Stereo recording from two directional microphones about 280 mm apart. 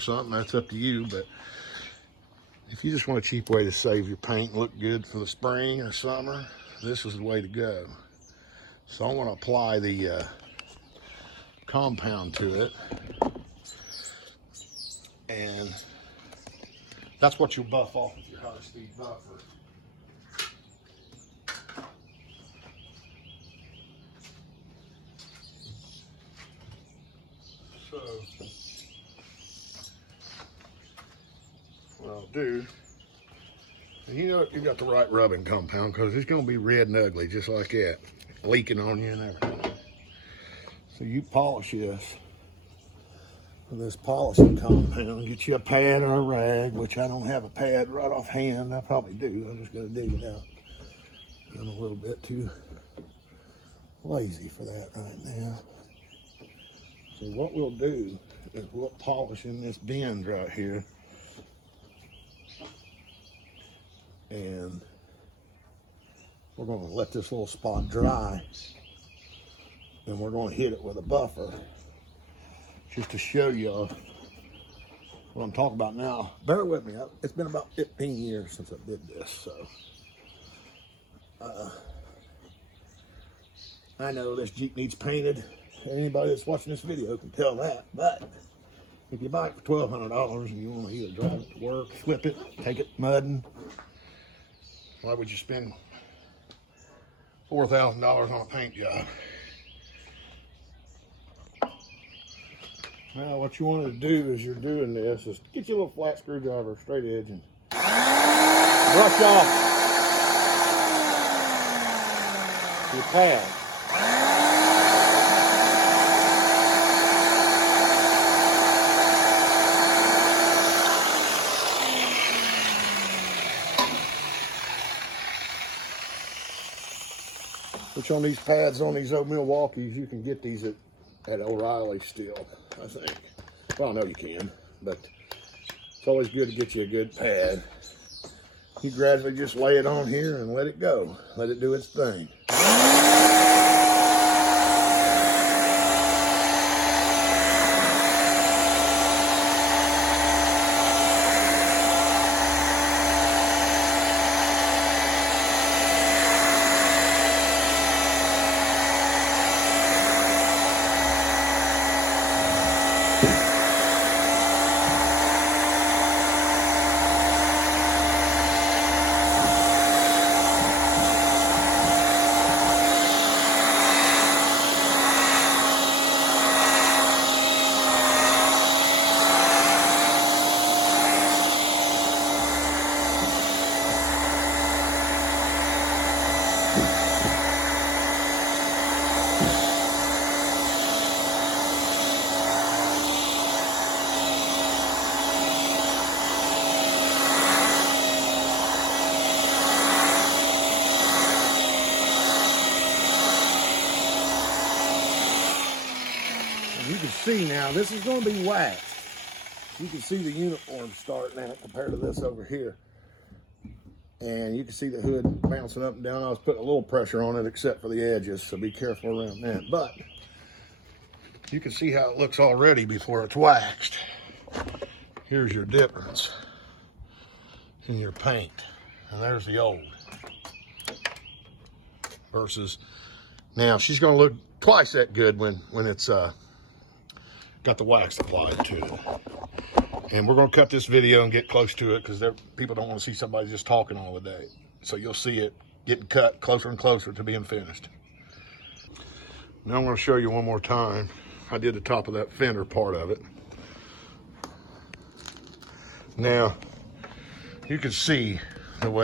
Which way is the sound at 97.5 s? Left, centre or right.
Right.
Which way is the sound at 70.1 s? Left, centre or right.
Right.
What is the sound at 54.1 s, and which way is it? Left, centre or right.
Speech, centre.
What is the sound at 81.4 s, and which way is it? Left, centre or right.
Speech, centre.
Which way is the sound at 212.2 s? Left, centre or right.
Centre.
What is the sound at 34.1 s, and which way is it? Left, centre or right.
Speech, right.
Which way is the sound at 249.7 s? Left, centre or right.
Centre.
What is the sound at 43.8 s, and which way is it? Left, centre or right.
Speech, centre.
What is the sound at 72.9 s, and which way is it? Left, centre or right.
Speech, right.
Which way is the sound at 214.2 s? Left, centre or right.
Centre.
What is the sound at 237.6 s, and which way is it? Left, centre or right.
Speech, right.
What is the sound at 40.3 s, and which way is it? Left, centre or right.
Speech, right.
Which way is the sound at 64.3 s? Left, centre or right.
Right.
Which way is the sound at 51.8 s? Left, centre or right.
Centre.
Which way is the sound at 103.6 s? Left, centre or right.
Right.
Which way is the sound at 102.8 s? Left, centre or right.
Right.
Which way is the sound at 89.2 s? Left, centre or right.
Right.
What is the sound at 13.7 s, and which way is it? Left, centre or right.
Bird, centre.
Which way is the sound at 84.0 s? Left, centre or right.
Centre.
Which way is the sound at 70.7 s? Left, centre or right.
Right.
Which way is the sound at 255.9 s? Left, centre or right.
Centre.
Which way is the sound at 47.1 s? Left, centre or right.
Right.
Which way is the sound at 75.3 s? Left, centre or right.
Right.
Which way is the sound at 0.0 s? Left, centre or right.
Centre.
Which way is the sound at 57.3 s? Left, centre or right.
Right.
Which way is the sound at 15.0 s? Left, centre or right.
Right.